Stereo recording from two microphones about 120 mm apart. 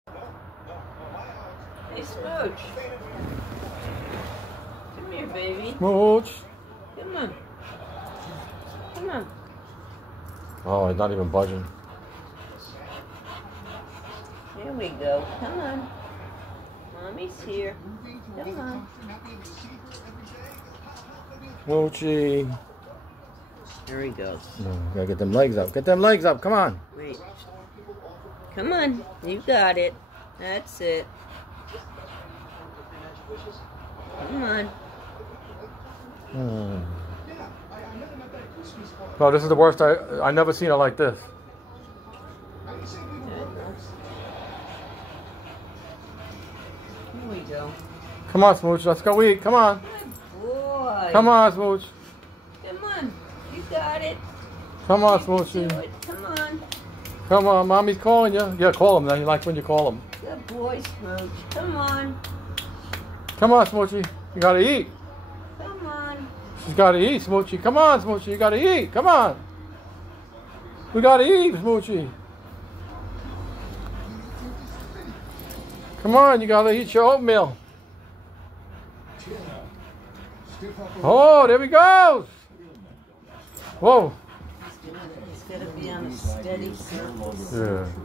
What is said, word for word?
Hey, Smooch. Come here, baby. Smooch. Come on. Come on. Oh, he's not even budging. Here we go. Come on. Mommy's here. Come on. Smoochie. There he goes. No, gotta get them legs up. Get them legs up. Come on. Wait. Come on. You got it. That's it. Come on. Hmm. No, this is the worst. I I never seen it like this. Here we go. Come on, Smooch. Let's go eat. Come on. Good boy. Come on, Smooch. Come on. You got it. Come on, Smoochie. Come on. Come on. Mommy's calling you. Yeah, call him then. He likes when you call him. Good boy, Smooch. Come on. Come on, Smoochie. You gotta eat. Come on. She's gotta eat, Smoochie. Come on, Smoochie. You gotta eat. Come on. We gotta eat, Smoochie. Come on, you gotta eat your oatmeal. Oh, there he goes. Whoa. He's gonna be on a steady surface. Yeah.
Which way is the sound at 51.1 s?
15° left (ahead or behind).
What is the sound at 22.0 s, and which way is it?
Speech, 25° left (ahead or behind).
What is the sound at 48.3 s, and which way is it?
Speech, 20° left (ahead or behind).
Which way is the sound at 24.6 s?
25° left (ahead or behind).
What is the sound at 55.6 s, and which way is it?
Speech, 35° left (ahead or behind).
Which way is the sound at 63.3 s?
20° left (ahead or behind).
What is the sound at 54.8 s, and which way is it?
Speech, 20° left (ahead or behind).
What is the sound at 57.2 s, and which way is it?
Speech, 15° left (ahead or behind).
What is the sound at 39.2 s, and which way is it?
Speech, 20° left (ahead or behind).